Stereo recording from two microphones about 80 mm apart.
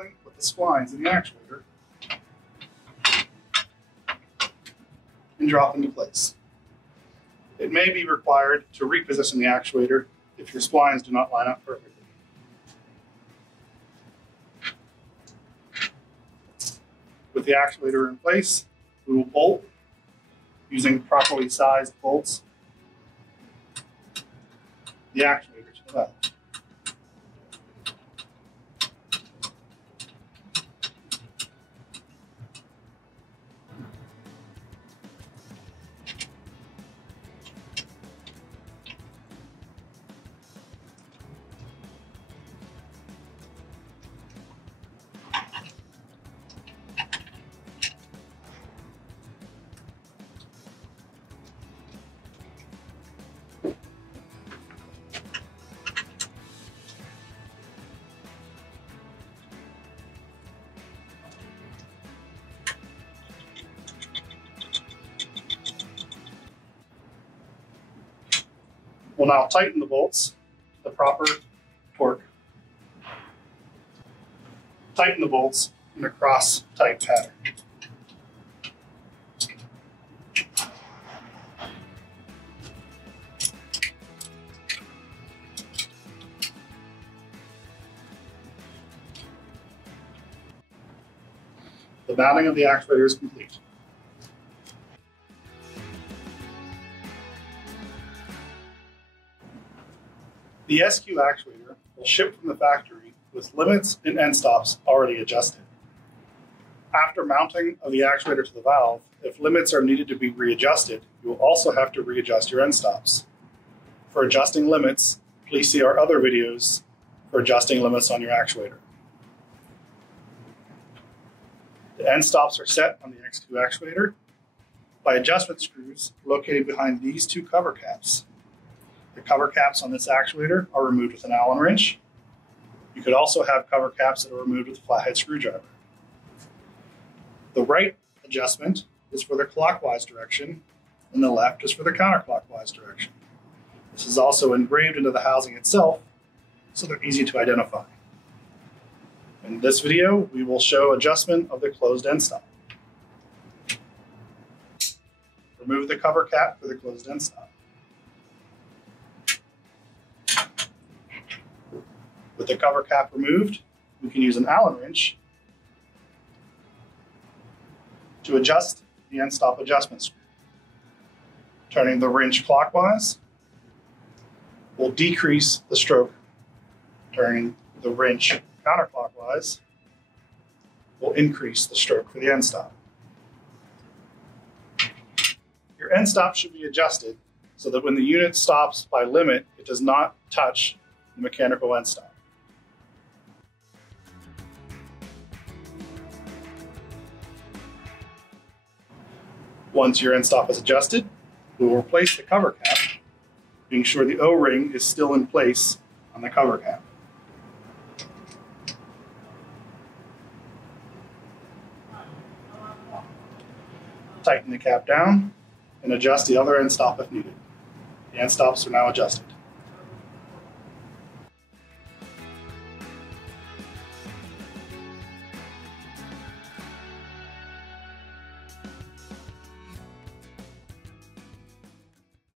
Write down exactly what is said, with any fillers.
with the splines in the actuator and drop into place. It may be required to reposition the actuator if your splines do not line up perfectly. With the actuator in place, we will bolt using properly sized bolts the actuator to the valve. We'll now tighten the bolts to the proper torque. Tighten the bolts in a cross-tight pattern. The mounting of the actuator is complete. The S Q actuator will ship from the factory with limits and end stops already adjusted. After mounting of the actuator to the valve, if limits are needed to be readjusted, you will also have to readjust your end stops. For adjusting limits, please see our other videos for adjusting limits on your actuator. The end stops are set on the X Q actuator by adjustment screws located behind these two cover caps. The cover caps on this actuator are removed with an Allen wrench. You could also have cover caps that are removed with a flathead screwdriver. The right adjustment is for the clockwise direction, and the left is for the counterclockwise direction. This is also engraved into the housing itself, so they're easy to identify. In this video, we will show adjustment of the closed end stop. Remove the cover cap for the closed end stop. With the cover cap removed, we can use an Allen wrench to adjust the end stop adjustment screw. Turning the wrench clockwise will decrease the stroke. Turning the wrench counterclockwise will increase the stroke for the end stop. Your end stop should be adjusted so that when the unit stops by limit, it does not touch the mechanical end stop. Once your end stop is adjusted, we will replace the cover cap, being sure the O-ring is still in place on the cover cap. Tighten the cap down and adjust the other end stop if needed. The end stops are now adjusted.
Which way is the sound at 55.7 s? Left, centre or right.
Centre.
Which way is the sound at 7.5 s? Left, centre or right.
Centre.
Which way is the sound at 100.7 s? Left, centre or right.
Centre.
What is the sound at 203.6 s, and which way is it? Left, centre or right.
Speech, centre.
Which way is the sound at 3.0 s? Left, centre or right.
Centre.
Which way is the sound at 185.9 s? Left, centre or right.
Centre.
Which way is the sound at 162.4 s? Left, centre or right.
Centre.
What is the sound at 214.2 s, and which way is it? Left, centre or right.
Speech, centre.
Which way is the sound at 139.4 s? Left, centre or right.
Centre.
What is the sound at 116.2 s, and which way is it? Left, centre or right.
Speech, centre.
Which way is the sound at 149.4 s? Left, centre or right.
Centre.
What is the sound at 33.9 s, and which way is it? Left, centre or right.
Music, centre.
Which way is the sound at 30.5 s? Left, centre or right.
Centre.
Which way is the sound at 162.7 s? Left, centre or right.
Centre.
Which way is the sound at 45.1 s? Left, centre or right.
Centre.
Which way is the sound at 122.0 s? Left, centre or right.
Centre.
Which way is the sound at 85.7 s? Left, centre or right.
Centre.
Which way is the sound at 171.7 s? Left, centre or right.
Centre.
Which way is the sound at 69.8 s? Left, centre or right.
Centre.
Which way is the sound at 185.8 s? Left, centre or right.
Centre.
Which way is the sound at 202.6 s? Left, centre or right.
Centre.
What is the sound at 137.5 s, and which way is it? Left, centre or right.
Speech, centre.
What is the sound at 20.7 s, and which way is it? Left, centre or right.
Speech, centre.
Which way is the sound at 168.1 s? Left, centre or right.
Centre.